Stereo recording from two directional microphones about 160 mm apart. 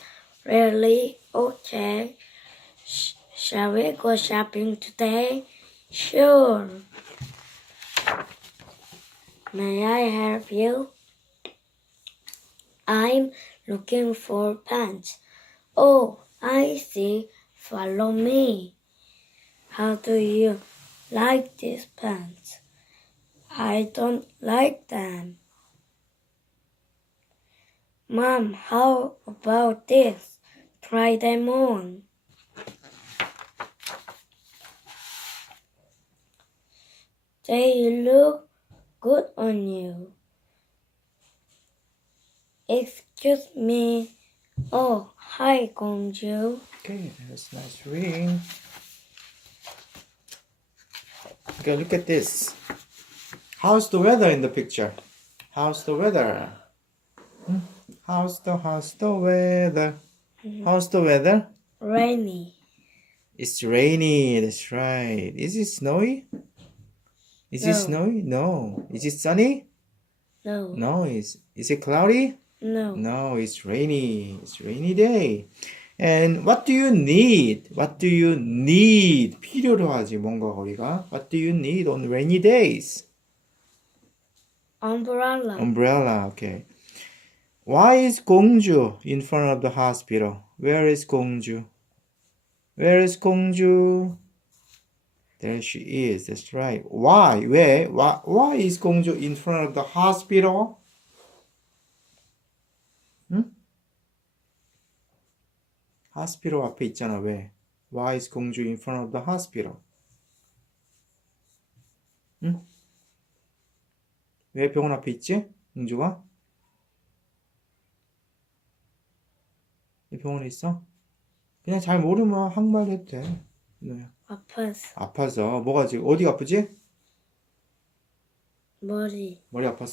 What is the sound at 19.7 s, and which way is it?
Speech, 10° right (ahead or behind).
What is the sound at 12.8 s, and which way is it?
Speech, 10° right (ahead or behind).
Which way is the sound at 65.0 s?
60° right (ahead or behind).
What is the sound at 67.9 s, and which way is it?
Speech, 65° right (ahead or behind).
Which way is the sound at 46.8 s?
65° right (ahead or behind).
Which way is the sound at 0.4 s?
10° right (ahead or behind).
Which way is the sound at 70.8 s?
65° right (ahead or behind).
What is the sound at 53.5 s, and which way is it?
Speech, 55° right (ahead or behind).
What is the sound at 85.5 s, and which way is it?
Speech, 55° right (ahead or behind).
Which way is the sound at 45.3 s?
10° right (ahead or behind).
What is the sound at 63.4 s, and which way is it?
Speech, 60° right (ahead or behind).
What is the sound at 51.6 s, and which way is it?
Speech, 60° right (ahead or behind).